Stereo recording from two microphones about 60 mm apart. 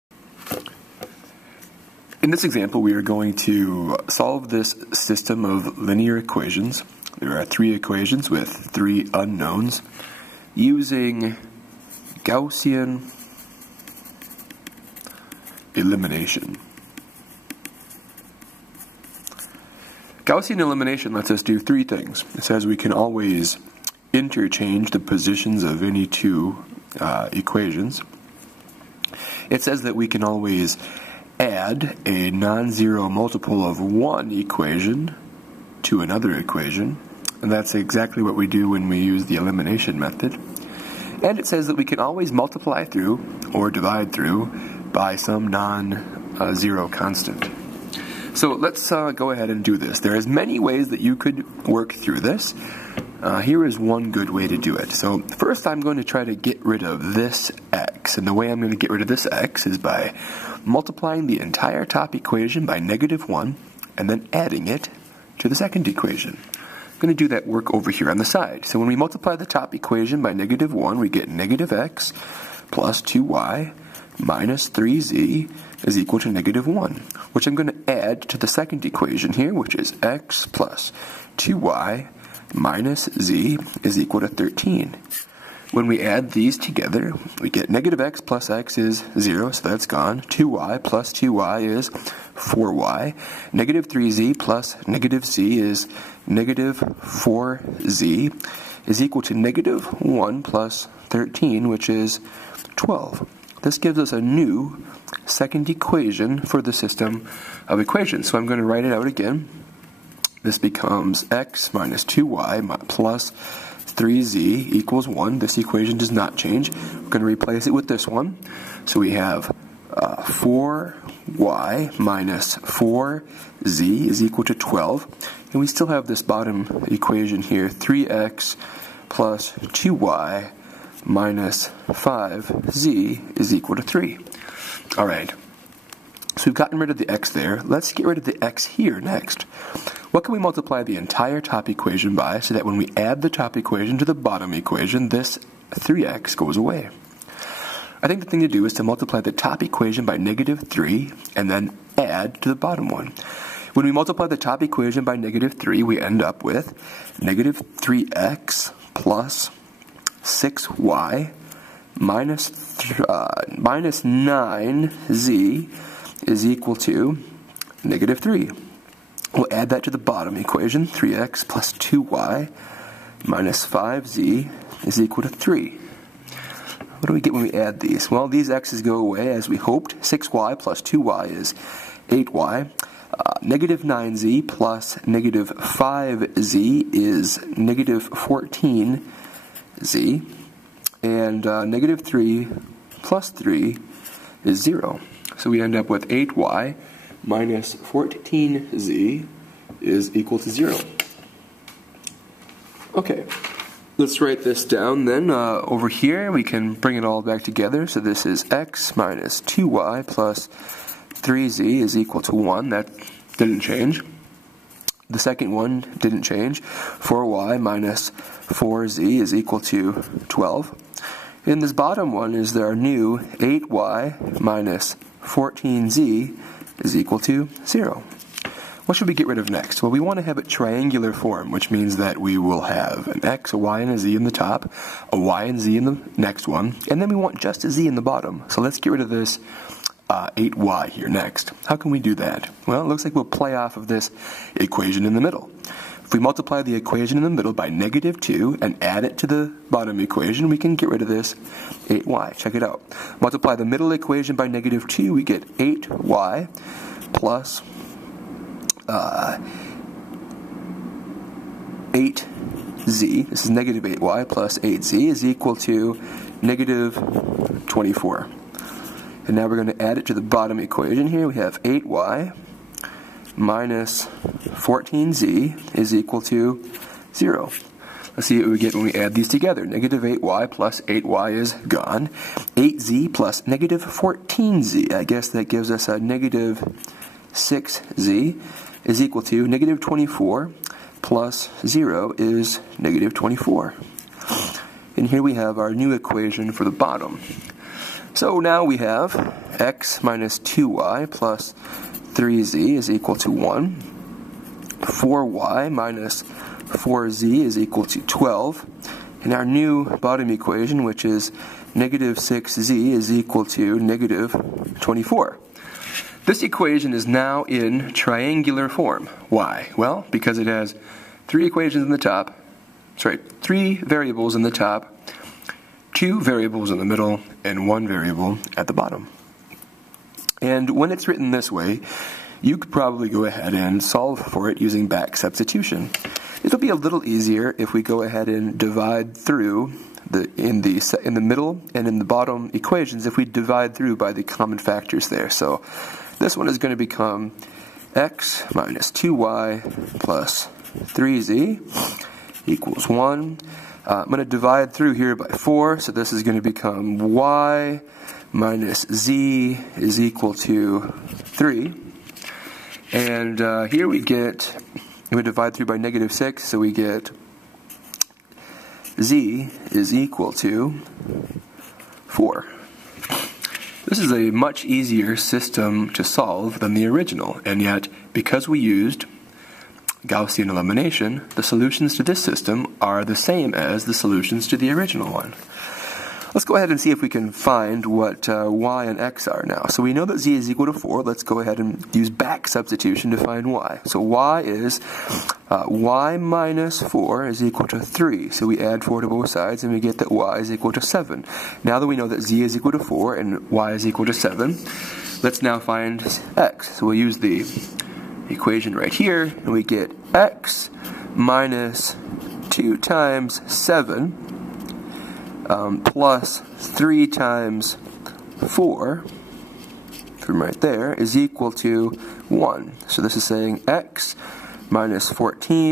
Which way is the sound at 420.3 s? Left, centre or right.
Right.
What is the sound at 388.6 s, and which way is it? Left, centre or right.
Speech, right.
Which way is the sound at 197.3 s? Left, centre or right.
Right.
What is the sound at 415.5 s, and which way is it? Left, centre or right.
Speech, right.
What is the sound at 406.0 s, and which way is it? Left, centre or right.
Speech, right.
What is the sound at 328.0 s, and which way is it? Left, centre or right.
Speech, right.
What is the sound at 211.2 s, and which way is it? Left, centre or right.
Speech, right.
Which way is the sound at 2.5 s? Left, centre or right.
Right.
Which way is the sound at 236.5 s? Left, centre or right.
Right.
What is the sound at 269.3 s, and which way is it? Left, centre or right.
Speech, right.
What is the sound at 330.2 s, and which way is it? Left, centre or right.
Speech, right.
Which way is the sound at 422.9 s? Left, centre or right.
Right.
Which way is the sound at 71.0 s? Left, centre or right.
Right.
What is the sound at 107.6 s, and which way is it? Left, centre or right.
Speech, centre.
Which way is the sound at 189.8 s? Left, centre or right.
Right.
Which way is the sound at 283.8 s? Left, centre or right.
Right.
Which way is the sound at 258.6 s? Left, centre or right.
Right.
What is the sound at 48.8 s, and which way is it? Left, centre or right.
Speech, right.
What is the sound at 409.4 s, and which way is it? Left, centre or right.
Speech, right.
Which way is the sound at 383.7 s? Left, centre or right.
Centre.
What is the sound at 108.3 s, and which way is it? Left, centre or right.
Speech, centre.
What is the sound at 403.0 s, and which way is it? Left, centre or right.
Speech, right.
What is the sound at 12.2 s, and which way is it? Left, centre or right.
Speech, right.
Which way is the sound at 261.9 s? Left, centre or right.
Right.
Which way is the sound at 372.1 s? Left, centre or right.
Right.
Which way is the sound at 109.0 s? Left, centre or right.
Right.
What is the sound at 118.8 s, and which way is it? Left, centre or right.
Speech, right.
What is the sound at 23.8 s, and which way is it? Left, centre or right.
Speech, right.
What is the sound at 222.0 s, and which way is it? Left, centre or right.
Speech, right.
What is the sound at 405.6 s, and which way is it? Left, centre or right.
Speech, centre.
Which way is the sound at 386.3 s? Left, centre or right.
Right.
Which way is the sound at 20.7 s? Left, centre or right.
Centre.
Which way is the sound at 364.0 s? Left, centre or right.
Right.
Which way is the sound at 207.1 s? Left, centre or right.
Right.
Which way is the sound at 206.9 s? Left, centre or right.
Right.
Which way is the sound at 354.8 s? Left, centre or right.
Right.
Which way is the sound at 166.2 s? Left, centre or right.
Right.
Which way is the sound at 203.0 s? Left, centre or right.
Right.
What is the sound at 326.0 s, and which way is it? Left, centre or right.
Speech, centre.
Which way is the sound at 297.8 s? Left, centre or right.
Right.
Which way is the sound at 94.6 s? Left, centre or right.
Right.